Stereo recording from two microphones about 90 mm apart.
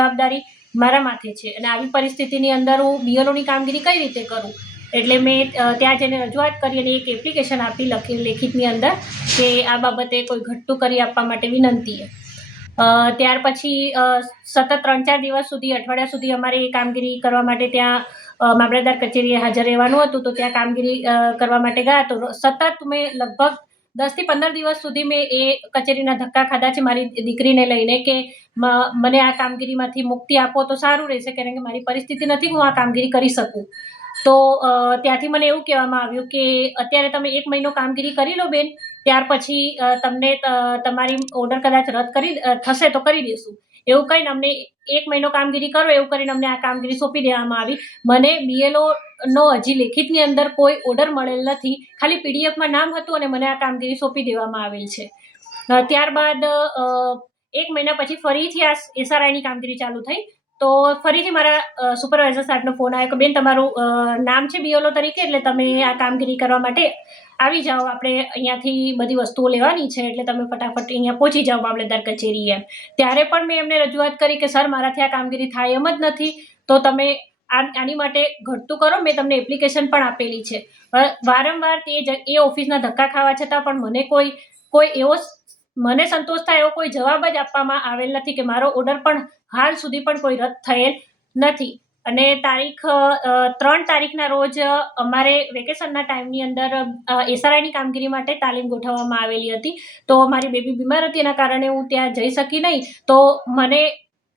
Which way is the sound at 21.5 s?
30° left (ahead or behind).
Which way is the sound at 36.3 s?
45° left (ahead or behind).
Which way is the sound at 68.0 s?
40° left (ahead or behind).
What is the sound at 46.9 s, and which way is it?
A woman's voice, 40° left (ahead or behind).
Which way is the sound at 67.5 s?
50° left (ahead or behind).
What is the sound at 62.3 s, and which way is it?
Speech, 50° left (ahead or behind).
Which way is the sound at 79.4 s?
45° left (ahead or behind).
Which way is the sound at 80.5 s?
45° left (ahead or behind).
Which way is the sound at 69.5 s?
40° left (ahead or behind).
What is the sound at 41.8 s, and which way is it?
A woman's voice, 40° left (ahead or behind).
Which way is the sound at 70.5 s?
30° left (ahead or behind).